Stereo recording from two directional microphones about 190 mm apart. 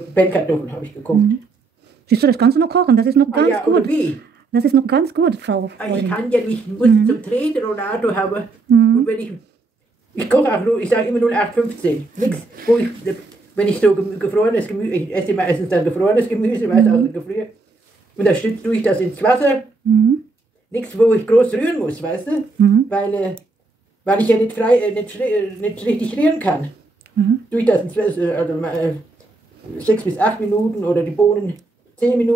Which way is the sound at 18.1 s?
5° left (ahead or behind).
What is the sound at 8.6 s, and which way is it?
A woman's voice, 60° right (ahead or behind).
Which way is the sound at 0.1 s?
10° left (ahead or behind).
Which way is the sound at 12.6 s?
50° right (ahead or behind).